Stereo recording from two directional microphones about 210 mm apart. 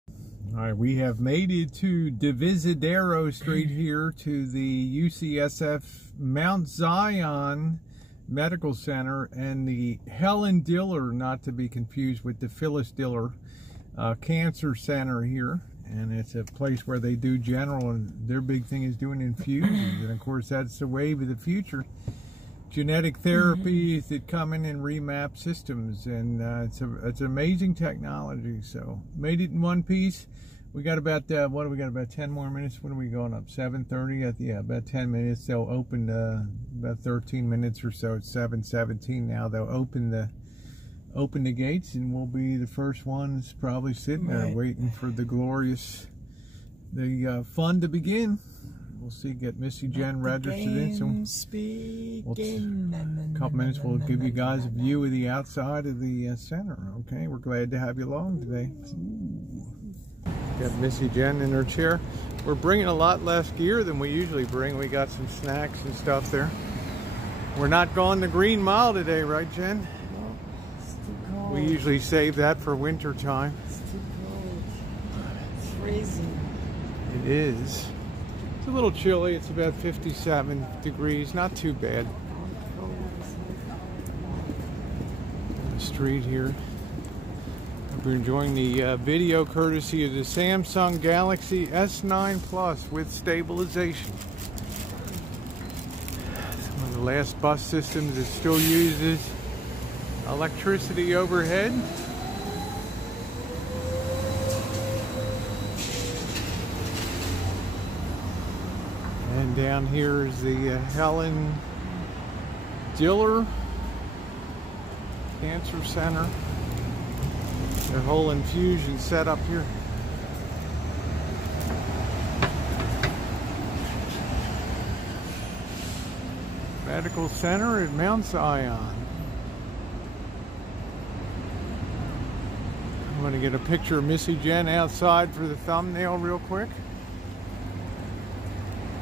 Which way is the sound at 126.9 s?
10° right (ahead or behind).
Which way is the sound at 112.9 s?
20° right (ahead or behind).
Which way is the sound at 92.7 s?
10° right (ahead or behind).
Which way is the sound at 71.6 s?
10° right (ahead or behind).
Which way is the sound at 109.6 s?
25° right (ahead or behind).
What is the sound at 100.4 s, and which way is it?
Speech, 5° right (ahead or behind).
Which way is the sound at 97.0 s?
10° right (ahead or behind).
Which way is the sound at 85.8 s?
25° right (ahead or behind).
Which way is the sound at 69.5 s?
15° right (ahead or behind).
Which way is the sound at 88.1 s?
25° right (ahead or behind).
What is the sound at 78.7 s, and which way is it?
Speech, 25° right (ahead or behind).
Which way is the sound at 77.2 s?
15° right (ahead or behind).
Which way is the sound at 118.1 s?
20° right (ahead or behind).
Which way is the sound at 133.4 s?
20° right (ahead or behind).